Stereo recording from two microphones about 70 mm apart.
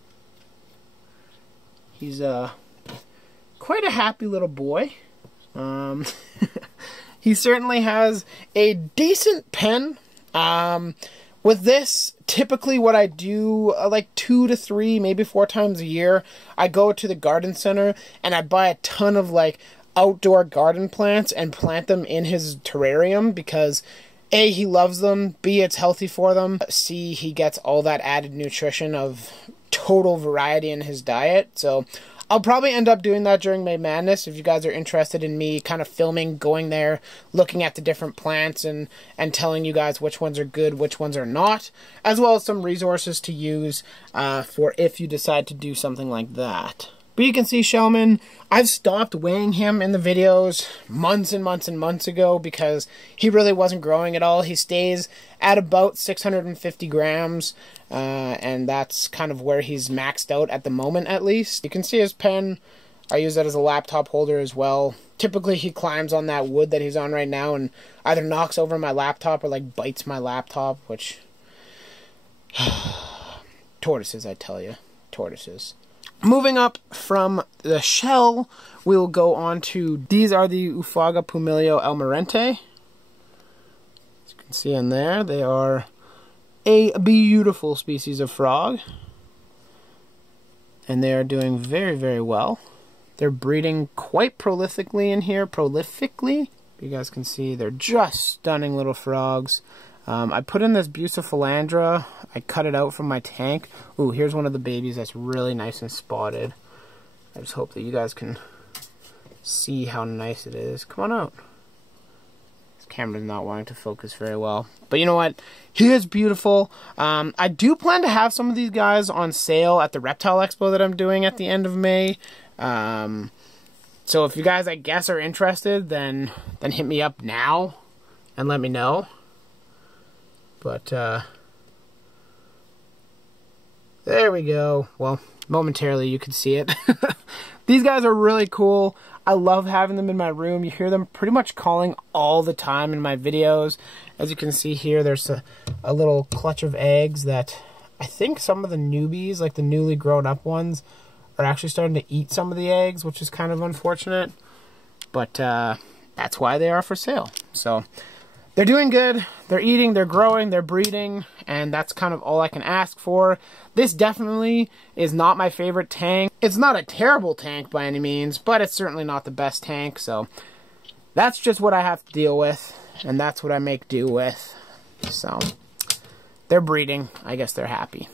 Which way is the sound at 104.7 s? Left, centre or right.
Centre.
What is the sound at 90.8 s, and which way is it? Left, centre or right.
Speech, centre.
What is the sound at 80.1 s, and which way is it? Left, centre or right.
Speech, right.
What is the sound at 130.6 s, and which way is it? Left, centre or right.
Speech, centre.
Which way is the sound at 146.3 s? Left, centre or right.
Centre.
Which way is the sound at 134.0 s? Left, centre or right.
Centre.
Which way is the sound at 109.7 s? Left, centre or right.
Centre.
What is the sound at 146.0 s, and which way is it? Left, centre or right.
Speech, centre.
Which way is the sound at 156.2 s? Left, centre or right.
Centre.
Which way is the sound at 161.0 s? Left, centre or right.
Centre.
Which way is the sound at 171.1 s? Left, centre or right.
Right.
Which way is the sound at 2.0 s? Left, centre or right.
Centre.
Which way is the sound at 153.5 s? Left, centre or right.
Centre.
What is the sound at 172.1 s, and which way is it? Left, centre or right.
Speech, right.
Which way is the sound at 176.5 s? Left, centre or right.
Right.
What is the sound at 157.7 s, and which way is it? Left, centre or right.
Speech, right.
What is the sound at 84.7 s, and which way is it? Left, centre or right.
Speech, centre.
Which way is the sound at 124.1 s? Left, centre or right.
Centre.